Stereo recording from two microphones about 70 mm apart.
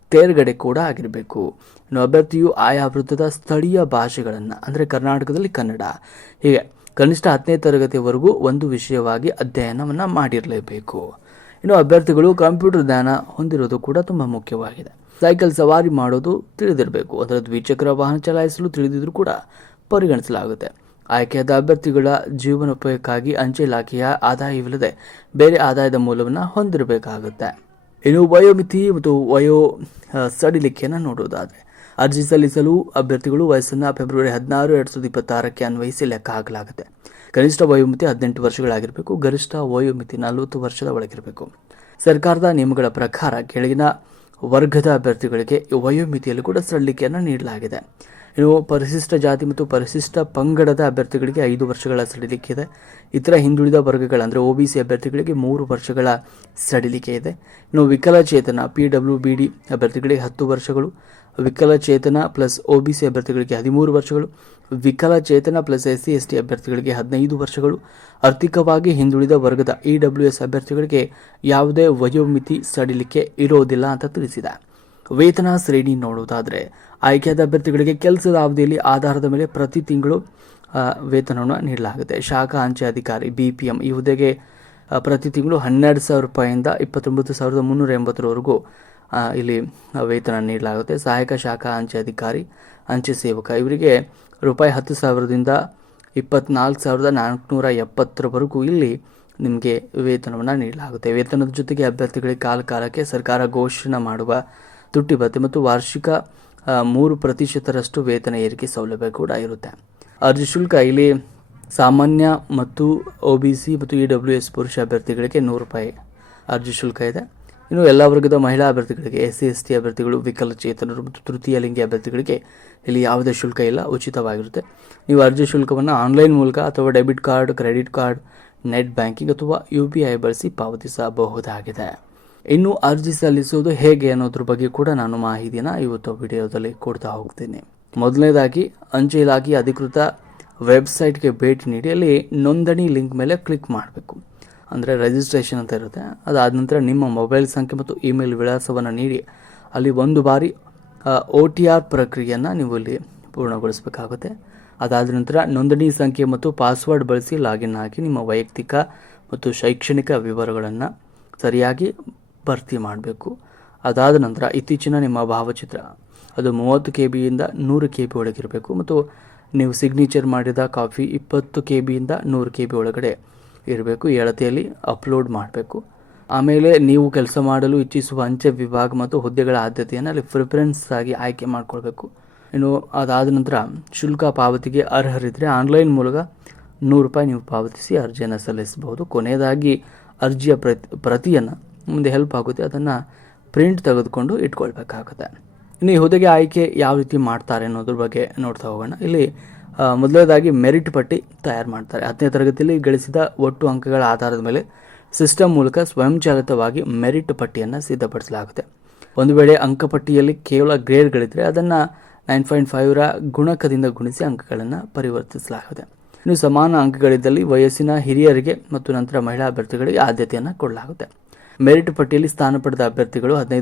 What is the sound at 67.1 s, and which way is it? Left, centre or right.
Speech, left.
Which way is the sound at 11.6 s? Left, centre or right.
Left.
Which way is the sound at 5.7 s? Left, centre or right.
Left.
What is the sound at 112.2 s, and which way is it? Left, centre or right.
Speech, left.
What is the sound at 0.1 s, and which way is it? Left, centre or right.
Speech, left.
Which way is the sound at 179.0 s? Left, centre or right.
Left.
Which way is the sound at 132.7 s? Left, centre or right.
Left.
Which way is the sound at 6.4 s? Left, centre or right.
Left.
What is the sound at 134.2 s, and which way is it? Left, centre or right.
Speech, left.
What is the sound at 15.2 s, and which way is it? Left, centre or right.
Speech, left.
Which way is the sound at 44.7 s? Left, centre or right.
Left.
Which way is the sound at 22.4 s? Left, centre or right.
Left.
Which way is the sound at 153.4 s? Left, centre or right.
Left.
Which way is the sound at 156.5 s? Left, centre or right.
Left.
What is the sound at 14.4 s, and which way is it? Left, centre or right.
Speech, left.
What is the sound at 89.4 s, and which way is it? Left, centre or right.
Speech, left.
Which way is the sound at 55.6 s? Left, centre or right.
Left.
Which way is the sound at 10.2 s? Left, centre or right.
Left.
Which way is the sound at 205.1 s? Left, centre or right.
Left.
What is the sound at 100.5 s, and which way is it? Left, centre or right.
Speech, left.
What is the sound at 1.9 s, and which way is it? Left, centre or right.
Speech, left.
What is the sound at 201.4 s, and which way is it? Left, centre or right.
Speech, left.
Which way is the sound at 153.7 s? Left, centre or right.
Left.